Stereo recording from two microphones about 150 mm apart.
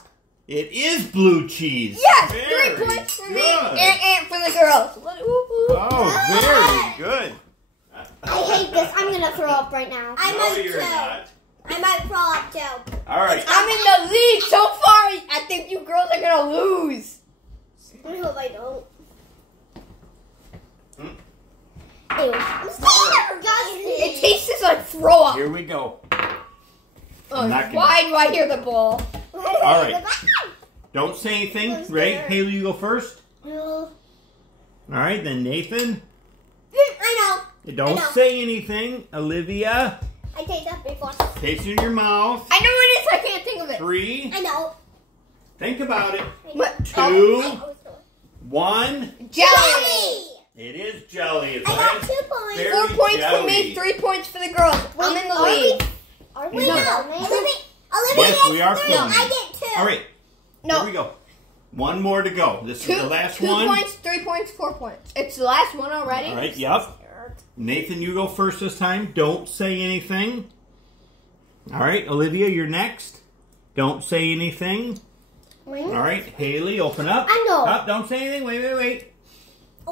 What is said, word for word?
It is blue cheese. Yes, very three points for good. me and, and for the girls. Oh, very good. I hate this. I'm gonna throw up right now. I no, might you're too. not. I might throw up too. All right. I'm in the lead so far. I think you girls are gonna lose. I hope I don't. Hmm? Ew, I'm scared. It tastes like throw up. Here we go. Oh, why do I hear the ball? All right. Don't say anything. Ready? Haley, you go first. No. All right, then Nathan. I know. Don't I know. say anything. Olivia. I taste that before. Taste it in your mouth. I know what it is. I can't think of it. Three. I know. Think about it. What? Two. Oh. One. Jelly. It is jelly. It's I got two points. Very Four points jelly. for me. Three points for the girls. Wait, I'm in the lead. Are we? No. no. Olivia, Olivia yes, we are filming. No, I get two. All right. No. Here we go. One more to go. This two, is the last two one. Two points, three points, four points. It's the last one already. All right, yep. Nathan, you go first this time. Don't say anything. All right, Olivia, you're next. Don't say anything. Wait. All right, Haley, open up. I know. Up, don't say anything. Wait, wait, wait.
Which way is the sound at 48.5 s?
25° right (ahead or behind).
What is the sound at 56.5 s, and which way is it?
A child's voice, 15° right (ahead or behind).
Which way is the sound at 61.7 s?
50° right (ahead or behind).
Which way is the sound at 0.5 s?
55° right (ahead or behind).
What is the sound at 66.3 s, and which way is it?
Speech, 45° right (ahead or behind).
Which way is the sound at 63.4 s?
Centre (ahead or behind).